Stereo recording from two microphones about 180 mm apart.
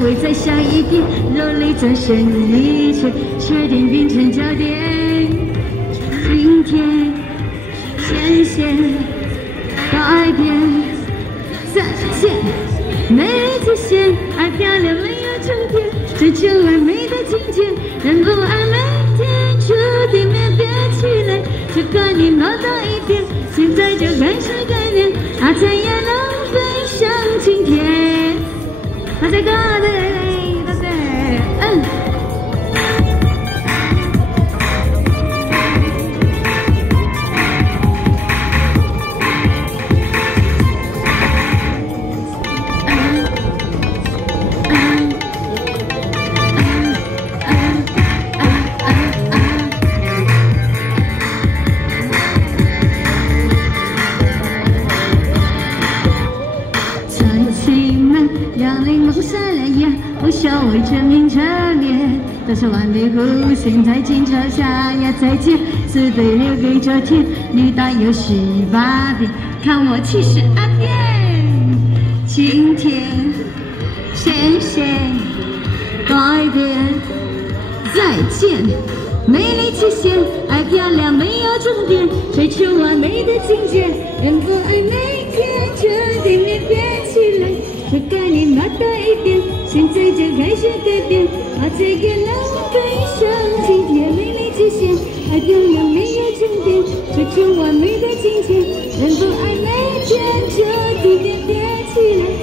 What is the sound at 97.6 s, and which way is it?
Music, 30° right (ahead or behind).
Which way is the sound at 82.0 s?
30° right (ahead or behind).